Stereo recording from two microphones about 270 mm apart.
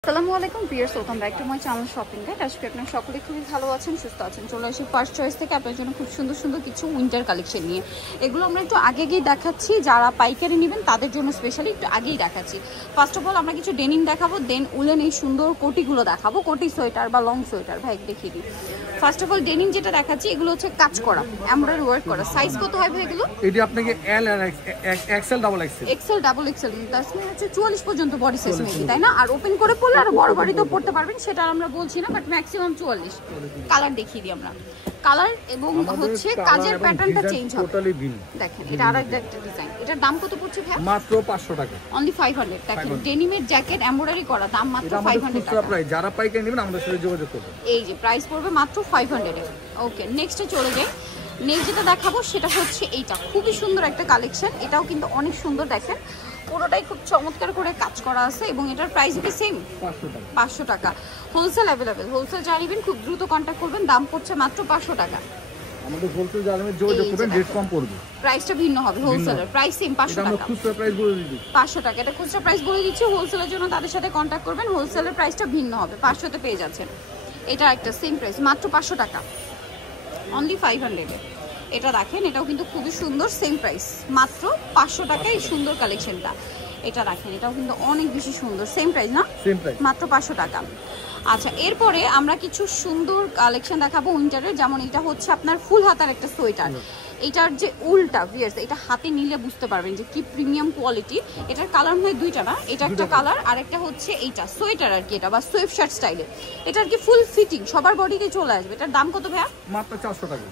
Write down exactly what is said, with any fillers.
আসসালামু আলাইকুম viewers, welcome back to my channel shopping guide. আজকে আপনারা সকলে খুবই ভালো আছেন, সুস্থ আছেন। চলে আসি ফার্স্ট চয়েস থেকে আপনার জন্য খুব সুন্দর সুন্দর কিছু উইন্টার কালেকশন নিয়ে। এগুলো আমরা একটু আগে গিয়ে দেখাচ্ছি, যারা পাইকারি নেবেন তাদের জন্য স্পেশালি একটু আগেই দেখাচ্ছি। ফার্স্ট অফ অল আমরা কিছু ডেনিম দেখাবো, দেন উলেন এই সুন্দর কোটিগুলো দেখাবো, কোটি সোয়েটার বা লং সোয়েটার। ভাই দেখিয়ে দিই। ফার্স্ট অফ অল ডেনিম যেটা দেখাচ্ছি, এগুলো হচ্ছে কাজ করা, এমব্রয়ডারি ওয়ার্ক করা। সাইজ কত হয় ভাই এগুলো? এটি আপনাকে এল আর XL double XL XL double XL Tasmi হচ্ছে চুয়াল্লিশ পর্যন্ত বডি সাইজ মেবি, তাই না? আর ওপেন করে পড়লে আর বড় বডি তো পড়তে পারবেন, সেটা আমরা বলছি না, বাট ম্যাক্সিমাম চুয়াল্লিশ। কালার দেখিয়ে দিই আমরা, কালার এবং হচ্ছে কাজের প্যাটার্নটা চেঞ্জ হবে টোটালি ভিন্ন। দেখেন এটা আরেকটা ডিজাইন। এটার দাম কত পড়ছে ভাই? মাত্র পাঁচশো টাকা, অনলি পাঁচশো। দেখেন ডেনিমের জ্যাকেট এমব্রয়ডারি করা, দাম মাত্র পাঁচশো টাকা। প্রাইস যারা পাইকারি নেবেন আমাদের সাথে যোগাযোগ করবেন। এই যে প্রাইস পড়বে মাত্র পাঁচশো এ। ওকে, নেক্সটে চলে যাই। নেক্সট যেটা দেখাবো সেটা হচ্ছে এইটা, খুবই সুন্দর একটা কালেকশন। এটাও কিন্তু অনেক সুন্দর, দেখেন পুরোটাই খুব চমৎকার করে কাজ করা আছে এবং এটার প্রাইস কি সেম পাঁচশো টাকা। হোলসেল অ্যাভেলেবেল, হোলসেল জানিবেন খুব দ্রুত কন্ট্যাক্ট করবেন। দাম পড়ছে মাত্র পাঁচশো টাকা। আমাদের হোলসেল জানিবেন যোগাযোগ করবেন, রেট কম পড়বে, প্রাইসটা ভিন্ন হবে। হোলসেলের প্রাইস সেম পাঁচশো টাকা, আমরা খুচরা প্রাইস বলে দিচ্ছি পাঁচশো টাকা। এটা খুচরা প্রাইস বলে দিচ্ছি, হোলসেলের জন্য তাদের সাথে কন্ট্যাক্ট করবেন, হোলসেলের প্রাইসটা ভিন্ন হবে। পাঁচশো তে পেয়ে যাচ্ছেন। এটা একটা সেম প্রাইস মাত্র পাঁচশো টাকা, অনলি পাঁচশো এ। এটা দেখেন, এটাও কিন্তু খুবই সুন্দর, সেম প্রাইস মাত্র পাঁচশো টাকা। এই সুন্দর কালেকশনটা এটা রাখেন, এটাও কিন্তু অনেক বেশি সুন্দর, সেম প্রাইস না? সেম প্রাইস মাত্র পাঁচশো টাকা। আচ্ছা, এরপরে আমরা কিছু সুন্দর কালেকশন দেখাবো উইন্টারের। যেমন এটা হচ্ছে আপনার ফুল হাতার একটা সোয়েটার। এটার যে উলটা ভিউয়ার্স, এটা হাতে নিলে বুঝতে পারবেন যে কি প্রিমিয়াম কোয়ালিটি। এটার কালার হয় দুইটা না, এটা একটা কালার আর একটা হচ্ছে এইটা সোয়েটার আর কি, এটা বা সোয়েব শার্ট স্টাইলে। এটা আর কি ফুল ফিটিং, সবার বডিতে চলে আসবে। এটার দাম কত ভাইয়া? মাত্র চারশো টাকা।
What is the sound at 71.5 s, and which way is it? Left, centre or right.
A woman's voice, centre.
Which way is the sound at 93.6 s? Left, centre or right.
Centre.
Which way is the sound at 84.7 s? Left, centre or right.
Centre.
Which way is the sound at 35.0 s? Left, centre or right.
Centre.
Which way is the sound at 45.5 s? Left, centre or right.
Centre.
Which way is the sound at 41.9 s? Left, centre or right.
Centre.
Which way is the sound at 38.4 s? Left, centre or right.
Centre.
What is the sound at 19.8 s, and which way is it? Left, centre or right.
Speech, centre.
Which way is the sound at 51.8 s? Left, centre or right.
Centre.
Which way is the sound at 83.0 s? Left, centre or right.
Centre.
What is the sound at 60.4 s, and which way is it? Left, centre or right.
A woman's voice, centre.